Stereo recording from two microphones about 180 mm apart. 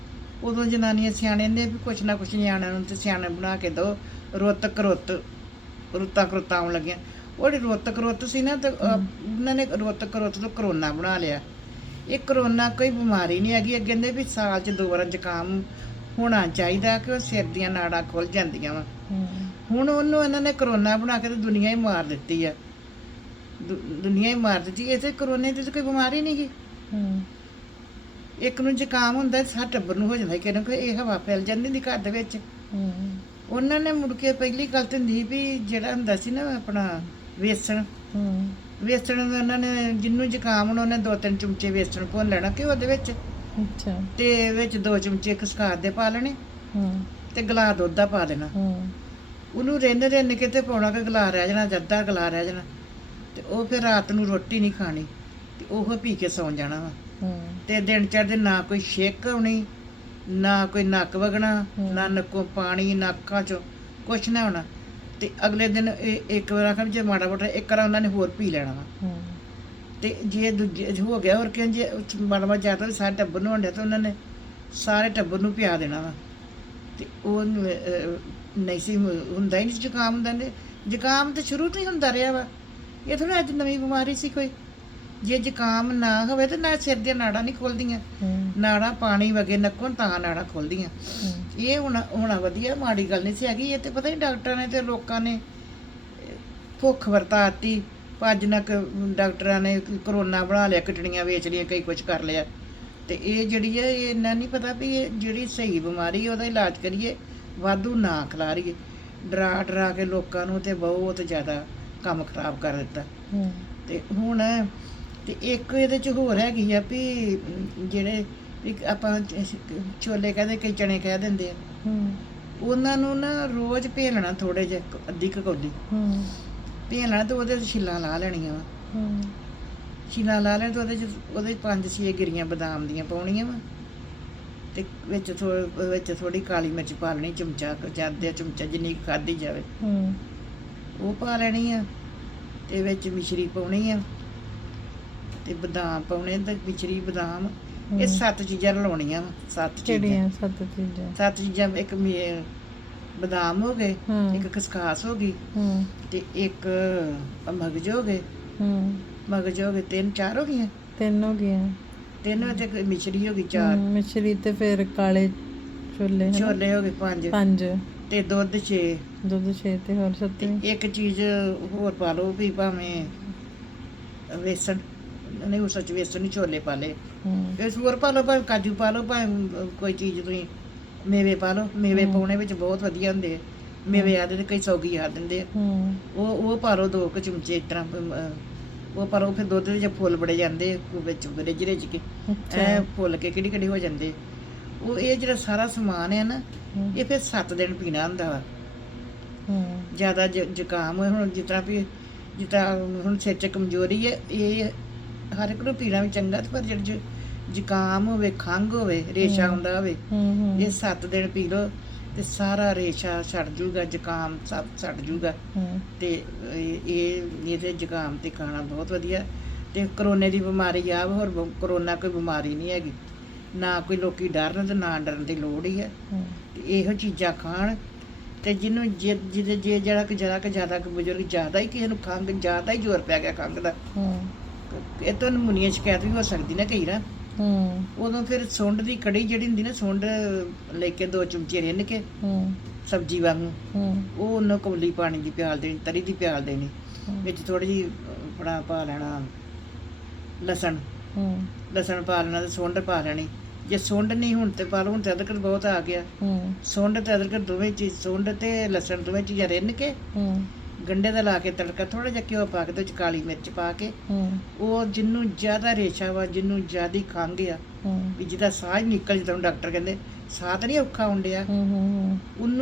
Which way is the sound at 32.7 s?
Centre (ahead or behind).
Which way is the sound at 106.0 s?
20° right (ahead or behind).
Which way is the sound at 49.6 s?
20° right (ahead or behind).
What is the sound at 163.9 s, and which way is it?
Speech, 5° right (ahead or behind).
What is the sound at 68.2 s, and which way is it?
Speech, 20° right (ahead or behind).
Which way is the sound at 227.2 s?
15° right (ahead or behind).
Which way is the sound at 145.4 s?
20° right (ahead or behind).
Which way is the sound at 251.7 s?
20° right (ahead or behind).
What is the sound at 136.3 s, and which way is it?
Speech, 20° right (ahead or behind).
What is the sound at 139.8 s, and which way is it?
A woman's voice, centre (ahead or behind).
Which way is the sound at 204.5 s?
20° right (ahead or behind).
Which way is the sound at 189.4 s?
25° right (ahead or behind).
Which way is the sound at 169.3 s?
5° right (ahead or behind).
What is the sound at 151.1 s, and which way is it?
Speech, 20° right (ahead or behind).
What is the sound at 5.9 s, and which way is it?
Speech, 20° right (ahead or behind).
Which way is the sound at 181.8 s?
20° right (ahead or behind).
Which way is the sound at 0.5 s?
25° right (ahead or behind).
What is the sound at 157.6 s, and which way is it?
Speech, 20° right (ahead or behind).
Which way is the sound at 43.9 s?
10° right (ahead or behind).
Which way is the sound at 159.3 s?
20° right (ahead or behind).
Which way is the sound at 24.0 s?
20° right (ahead or behind).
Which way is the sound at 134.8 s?
25° right (ahead or behind).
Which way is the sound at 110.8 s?
10° right (ahead or behind).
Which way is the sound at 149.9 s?
5° right (ahead or behind).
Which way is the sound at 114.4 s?
25° right (ahead or behind).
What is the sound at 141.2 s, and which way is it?
Speech, 20° right (ahead or behind).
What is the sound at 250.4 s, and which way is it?
A woman's voice, 20° right (ahead or behind).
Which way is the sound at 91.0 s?
25° right (ahead or behind).